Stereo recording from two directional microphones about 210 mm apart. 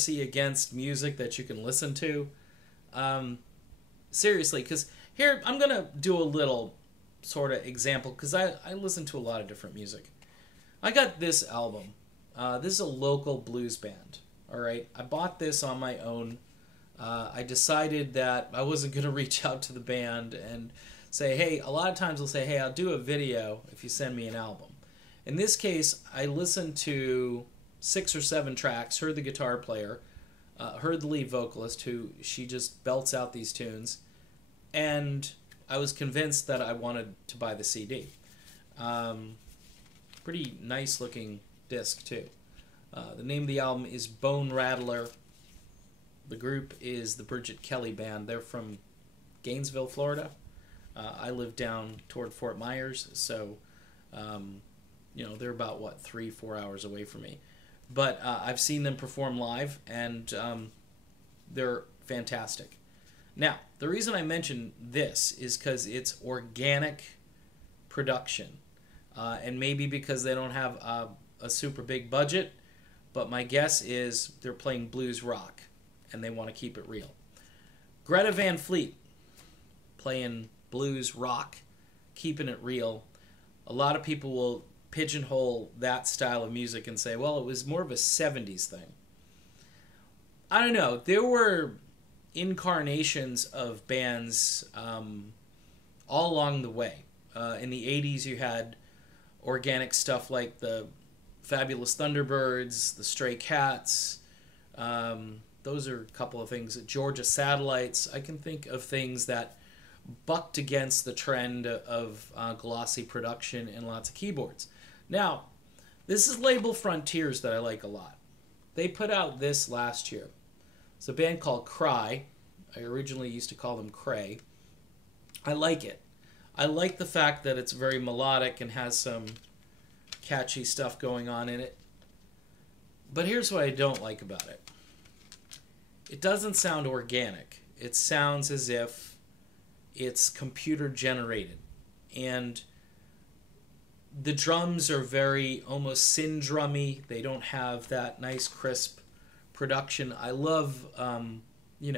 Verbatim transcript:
against music that you can listen to. Um, seriously, because here, I'm going to do a little sort of example, because I, I listen to a lot of different music. I got this album. Uh, this is a local blues band, all right? I bought this on my own. Uh, I decided that I wasn't going to reach out to the band and say, hey, a lot of times they'll say, hey, I'll do a video if you send me an album. In this case, I listened to six or seven tracks, heard the guitar player, uh, heard the lead vocalist, who she just belts out these tunes, and I was convinced that I wanted to buy the C D. Um, pretty nice looking disc too. Uh, the name of the album is Bone Rattler. The group is the Bridget Kelly Band. They're from Gainesville, Florida. Uh, I live down toward Fort Myers, so um, you know, they're about what three, four hours away from me. But uh, I've seen them perform live, and um, they're fantastic. Now, the reason I mention this is because it's organic production, uh, and maybe because they don't have a, a super big budget, but my guess is they're playing blues rock, and they want to keep it real. Greta Van Fleet, playing blues rock, keeping it real. A lot of people will pigeonhole that style of music and say, well, it was more of a seventies thing. I don't know. There were incarnations of bands um, all along the way. Uh, in the eighties, you had organic stuff like the Fabulous Thunderbirds, the Stray Cats. Um, those are a couple of things. Georgia Satellites. I can think of things that bucked against the trend of uh, glossy production and lots of keyboards. Now, this is label Frontiers that I like a lot. They put out this last year. It's a band called Cry. I originally used to call them Cray. I like it. I like the fact that it's very melodic and has some catchy stuff going on in it. But here's what I don't like about it. It doesn't sound organic. It sounds as if it's computer generated. And the drums are very almost syndrummy. They don't have that nice crisp production. I love, um, you know,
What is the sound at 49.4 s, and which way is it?
Speech, 10° left (ahead or behind).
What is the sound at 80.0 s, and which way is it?
Speech, 10° left (ahead or behind).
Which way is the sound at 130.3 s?
15° left (ahead or behind).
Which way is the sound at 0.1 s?
10° left (ahead or behind).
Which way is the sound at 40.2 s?
15° left (ahead or behind).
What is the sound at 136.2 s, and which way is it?
Speech, 15° left (ahead or behind).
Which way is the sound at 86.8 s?
10° left (ahead or behind).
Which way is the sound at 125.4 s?
15° left (ahead or behind).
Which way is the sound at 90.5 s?
10° left (ahead or behind).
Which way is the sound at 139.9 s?
15° left (ahead or behind).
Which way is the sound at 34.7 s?
15° left (ahead or behind).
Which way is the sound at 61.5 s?
15° left (ahead or behind).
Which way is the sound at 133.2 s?
15° left (ahead or behind).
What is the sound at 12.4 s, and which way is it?
Speech, 15° left (ahead or behind).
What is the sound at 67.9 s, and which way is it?
Speech, 10° left (ahead or behind).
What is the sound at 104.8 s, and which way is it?
Speech, 15° left (ahead or behind).